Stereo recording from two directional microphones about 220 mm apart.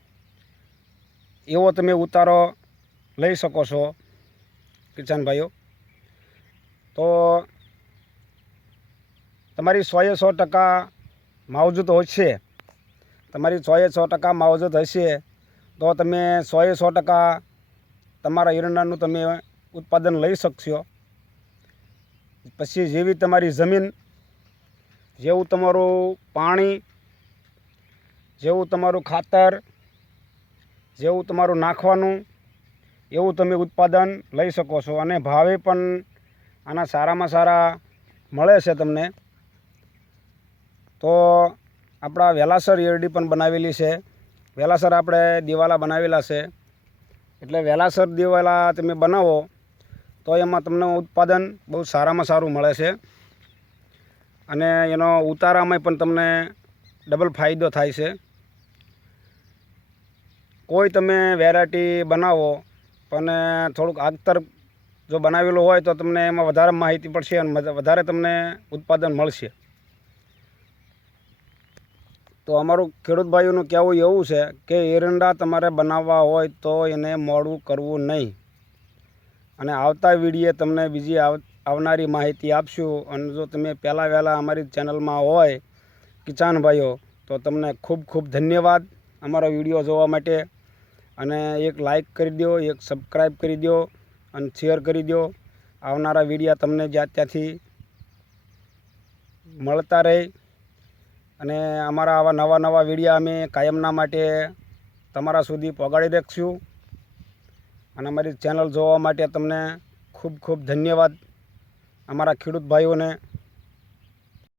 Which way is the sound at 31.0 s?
5° left (ahead or behind).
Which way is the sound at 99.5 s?
10° left (ahead or behind).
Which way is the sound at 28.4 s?
5° left (ahead or behind).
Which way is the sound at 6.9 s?
10° left (ahead or behind).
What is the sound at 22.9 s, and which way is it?
Speech, 10° left (ahead or behind).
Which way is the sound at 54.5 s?
5° left (ahead or behind).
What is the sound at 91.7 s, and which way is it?
Speech, 10° left (ahead or behind).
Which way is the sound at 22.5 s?
10° left (ahead or behind).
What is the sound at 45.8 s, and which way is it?
A man's voice, 5° left (ahead or behind).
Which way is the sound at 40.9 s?
10° left (ahead or behind).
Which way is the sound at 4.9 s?
5° left (ahead or behind).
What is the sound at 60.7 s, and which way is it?
A man's voice, 5° left (ahead or behind).